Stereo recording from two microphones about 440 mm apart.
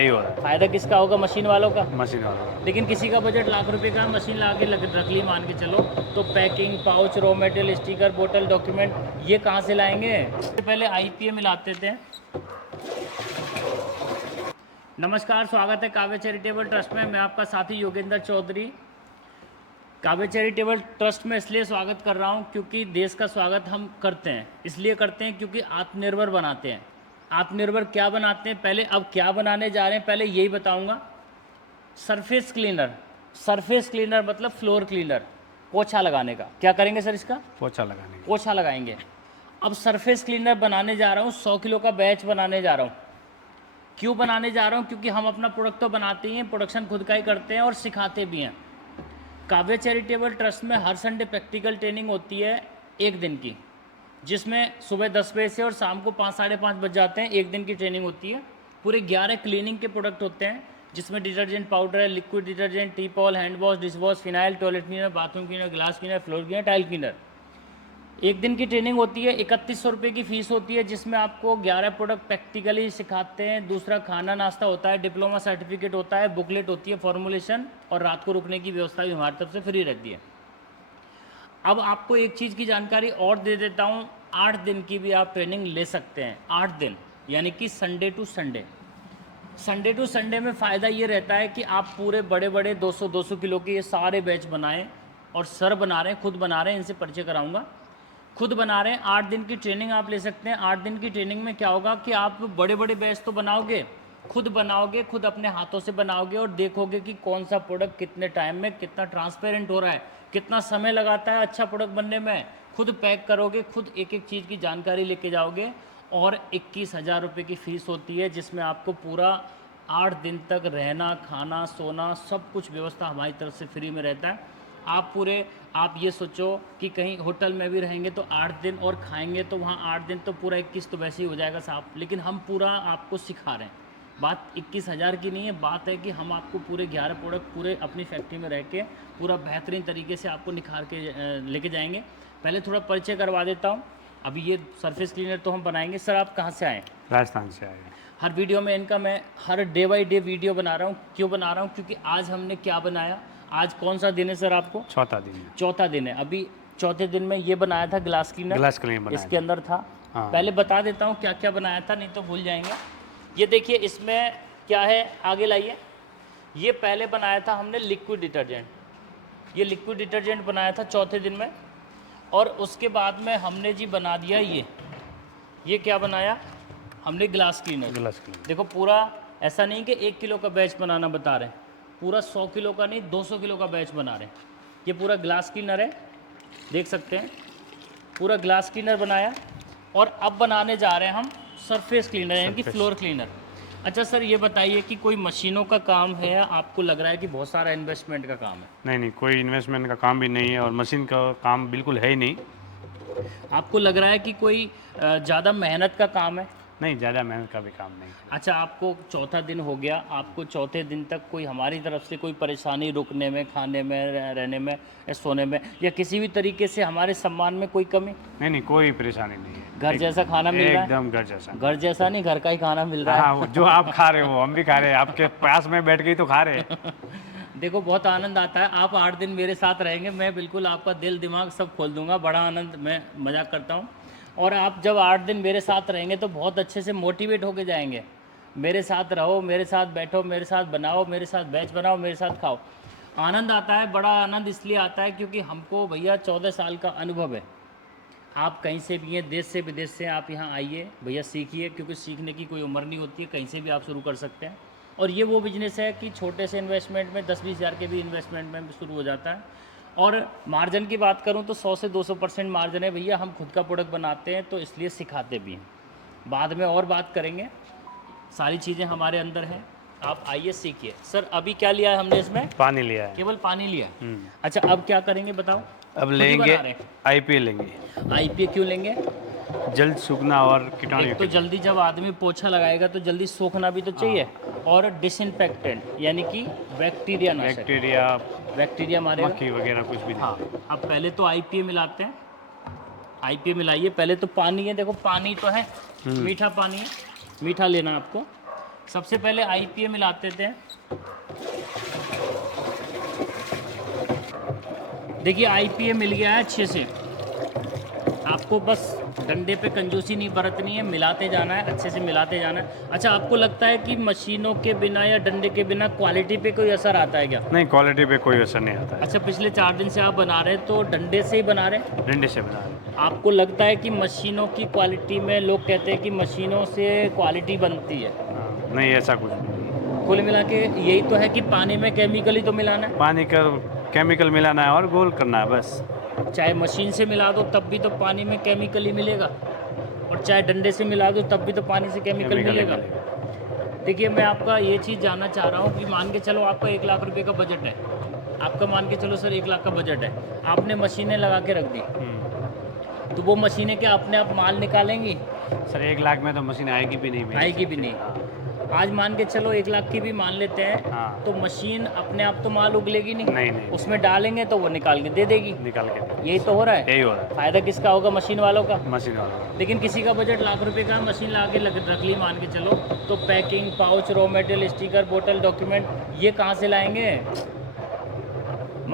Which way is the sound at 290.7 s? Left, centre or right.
Right.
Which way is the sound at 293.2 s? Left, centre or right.
Right.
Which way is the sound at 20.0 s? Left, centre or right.
Right.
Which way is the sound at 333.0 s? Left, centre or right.
Left.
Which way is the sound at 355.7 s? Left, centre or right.
Left.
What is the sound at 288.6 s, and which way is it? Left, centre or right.
A man's voice, right.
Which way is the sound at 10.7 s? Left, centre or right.
Right.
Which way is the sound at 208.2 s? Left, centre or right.
Right.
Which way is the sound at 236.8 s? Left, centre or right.
Right.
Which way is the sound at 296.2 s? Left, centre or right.
Right.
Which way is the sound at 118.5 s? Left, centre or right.
Right.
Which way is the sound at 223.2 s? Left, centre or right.
Left.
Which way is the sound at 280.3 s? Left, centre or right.
Left.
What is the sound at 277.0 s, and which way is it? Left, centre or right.
A man's voice, left.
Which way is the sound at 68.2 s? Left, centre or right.
Right.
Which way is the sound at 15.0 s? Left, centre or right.
Right.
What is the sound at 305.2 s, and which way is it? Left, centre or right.
A man's voice, right.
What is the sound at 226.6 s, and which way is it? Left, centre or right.
A man's voice, right.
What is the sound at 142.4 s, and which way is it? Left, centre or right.
Speech, right.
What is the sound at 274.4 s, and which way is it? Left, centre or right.
Speech, right.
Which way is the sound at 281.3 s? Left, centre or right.
Right.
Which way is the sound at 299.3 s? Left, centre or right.
Right.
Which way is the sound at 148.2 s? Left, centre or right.
Right.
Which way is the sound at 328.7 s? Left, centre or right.
Left.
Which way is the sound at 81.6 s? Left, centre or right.
Right.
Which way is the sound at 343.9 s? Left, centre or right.
Right.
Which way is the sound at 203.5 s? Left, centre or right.
Right.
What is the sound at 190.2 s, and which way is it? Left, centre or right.
Speech, right.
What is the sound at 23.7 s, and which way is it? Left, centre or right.
A man's voice, right.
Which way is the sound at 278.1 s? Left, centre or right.
Right.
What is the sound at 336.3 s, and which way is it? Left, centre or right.
A man's voice, right.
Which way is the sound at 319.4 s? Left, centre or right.
Right.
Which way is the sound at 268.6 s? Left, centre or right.
Right.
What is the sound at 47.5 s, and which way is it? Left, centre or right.
A man's voice, right.